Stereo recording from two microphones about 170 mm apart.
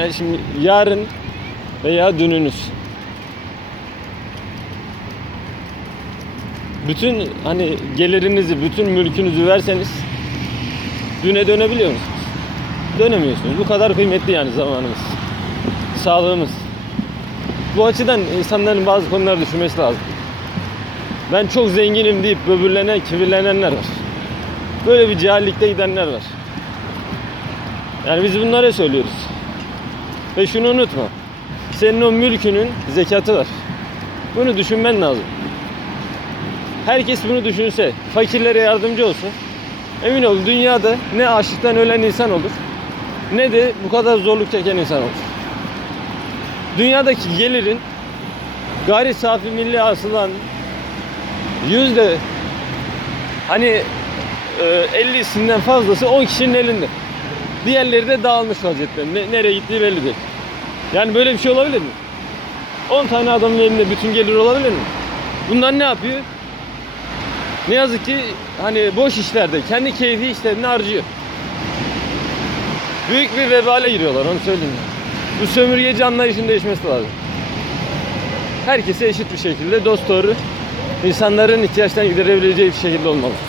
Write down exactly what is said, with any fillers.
Şimdi yarın veya dününüz. Bütün hani gelirinizi, bütün mülkünüzü verseniz düne dönebiliyor musunuz? Dönemiyorsunuz. Bu kadar kıymetli yani zamanımız. Sağlığımız. Bu açıdan insanların bazı konuları düşünmesi lazım. Ben çok zenginim deyip böbürlenen, kibirlenenler var. Böyle bir cahillikte gidenler var. Yani biz bunlara söylüyoruz. Ve şunu unutma. Senin o mülkünün zekatı var. Bunu düşünmen lazım. Herkes bunu düşünse, fakirlere yardımcı olsun. Emin ol dünyada ne açlıktan ölen insan olur, ne de bu kadar zorluk çeken insan olur. Dünyadaki gelirin gayri safi milli hasılanın yüzde hani ellisinden fazlası on kişinin elinde. Diğerleri de dağılmış vaziyette. Ne, nereye gittiği belli değil. Yani böyle bir şey olabilir mi? on tane adamın elinde bütün gelir olabilir mi? Bunlar ne yapıyor? Ne yazık ki hani boş işlerde, kendi keyfi işlerini harcıyor. Büyük bir vebale giriyorlar, onu söyleyeyim. Bu sömürgeci anlayışın değişmesi lazım. Herkese eşit bir şekilde dost doğru insanların ihtiyaçlarını giderebileceği bir şekilde olmalı.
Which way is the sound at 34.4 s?
25° left (ahead or behind).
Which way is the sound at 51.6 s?
25° left (ahead or behind).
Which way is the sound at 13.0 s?
30° left (ahead or behind).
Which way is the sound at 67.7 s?
25° left (ahead or behind).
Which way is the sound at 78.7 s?
20° left (ahead or behind).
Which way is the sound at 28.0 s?
25° left (ahead or behind).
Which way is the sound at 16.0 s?
30° left (ahead or behind).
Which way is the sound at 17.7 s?
25° left (ahead or behind).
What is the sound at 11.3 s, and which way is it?
Speech, 30° left (ahead or behind).